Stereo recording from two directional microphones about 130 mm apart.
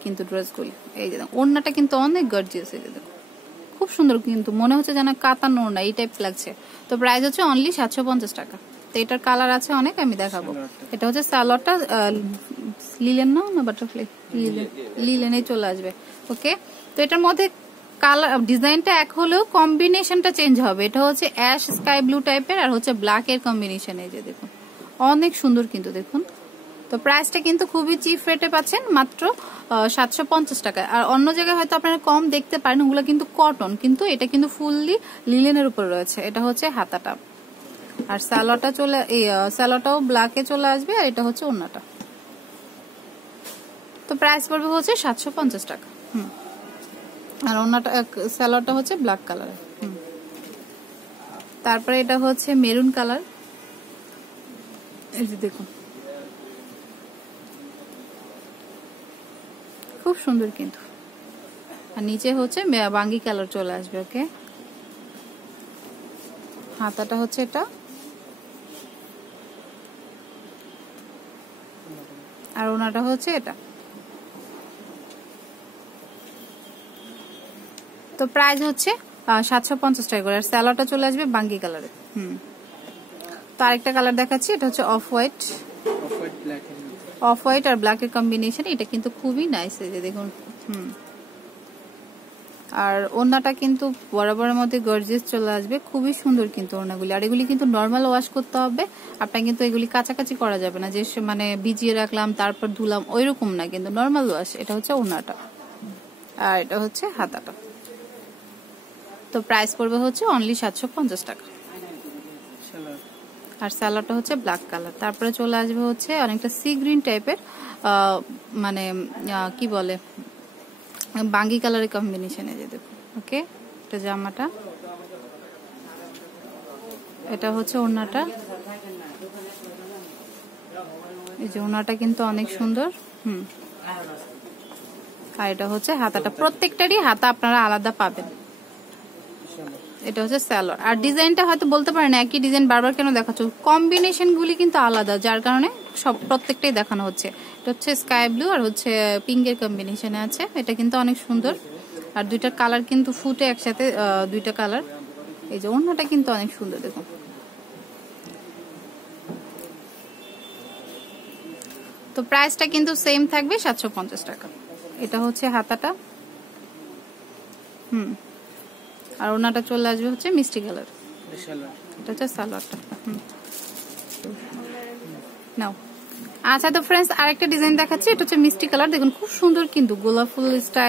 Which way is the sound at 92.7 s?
20° right (ahead or behind).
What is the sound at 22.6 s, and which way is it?
Speech, 10° right (ahead or behind).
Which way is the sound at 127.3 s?
10° right (ahead or behind).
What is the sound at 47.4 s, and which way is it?
A woman's voice, 25° right (ahead or behind).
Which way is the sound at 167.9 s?
15° right (ahead or behind).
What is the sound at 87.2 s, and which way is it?
Speech, 20° right (ahead or behind).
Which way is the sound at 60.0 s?
15° right (ahead or behind).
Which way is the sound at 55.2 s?
20° right (ahead or behind).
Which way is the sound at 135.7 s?
15° right (ahead or behind).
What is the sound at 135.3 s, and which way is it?
Speech, 15° right (ahead or behind).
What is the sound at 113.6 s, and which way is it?
A woman's voice, 10° right (ahead or behind).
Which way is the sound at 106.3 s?
25° right (ahead or behind).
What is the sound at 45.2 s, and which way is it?
A woman's voice, 5° right (ahead or behind).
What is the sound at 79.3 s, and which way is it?
Speech, 15° right (ahead or behind).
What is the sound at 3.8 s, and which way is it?
Speech, 10° right (ahead or behind).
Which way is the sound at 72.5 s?
20° right (ahead or behind).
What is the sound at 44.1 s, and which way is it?
Speech, 15° right (ahead or behind).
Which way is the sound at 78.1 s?
20° left (ahead or behind).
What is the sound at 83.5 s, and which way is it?
A woman's voice, 15° right (ahead or behind).